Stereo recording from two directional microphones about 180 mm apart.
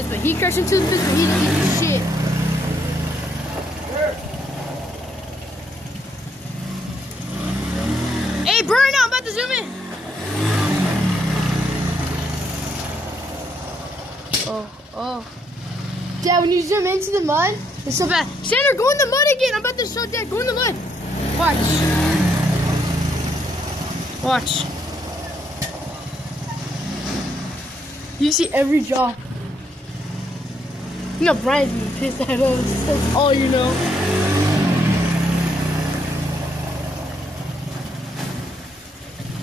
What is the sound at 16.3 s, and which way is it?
A woman's voice, 20° right (ahead or behind).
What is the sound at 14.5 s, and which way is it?
Speech, centre (ahead or behind).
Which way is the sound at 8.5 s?
Centre (ahead or behind).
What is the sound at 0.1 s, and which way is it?
Speech, 10° left (ahead or behind).